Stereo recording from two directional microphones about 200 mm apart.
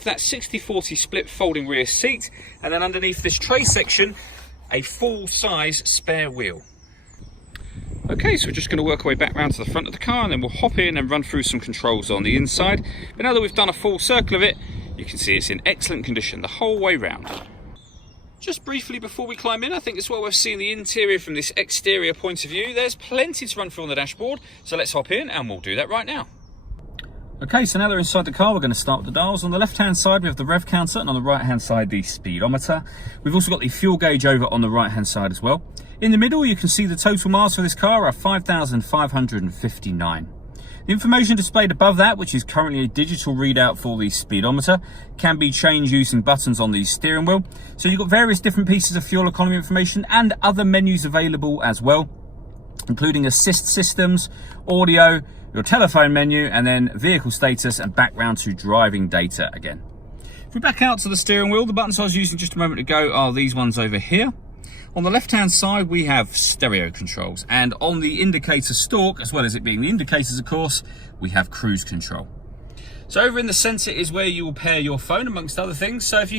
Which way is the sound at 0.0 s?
Centre (ahead or behind).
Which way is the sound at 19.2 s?
5° left (ahead or behind).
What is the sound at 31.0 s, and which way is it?
Speech, 10° right (ahead or behind).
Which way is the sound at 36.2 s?
15° right (ahead or behind).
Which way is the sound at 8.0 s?
Centre (ahead or behind).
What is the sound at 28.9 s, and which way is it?
Speech, 10° right (ahead or behind).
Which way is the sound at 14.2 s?
Centre (ahead or behind).